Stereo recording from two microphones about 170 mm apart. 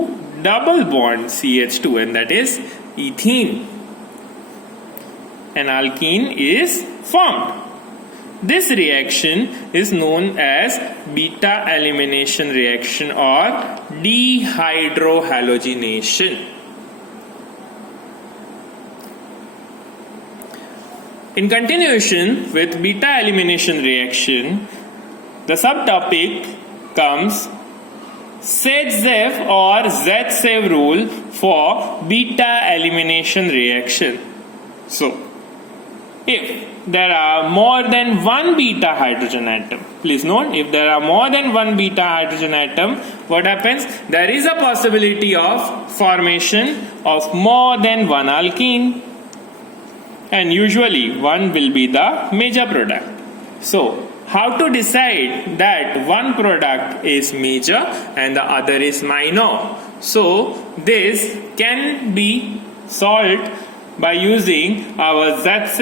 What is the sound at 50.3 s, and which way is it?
A man's voice, 40° left (ahead or behind).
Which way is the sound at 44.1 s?
70° left (ahead or behind).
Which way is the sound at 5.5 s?
55° left (ahead or behind).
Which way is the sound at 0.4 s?
50° left (ahead or behind).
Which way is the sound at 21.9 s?
60° left (ahead or behind).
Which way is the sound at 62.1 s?
50° left (ahead or behind).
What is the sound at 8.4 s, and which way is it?
Speech, 50° left (ahead or behind).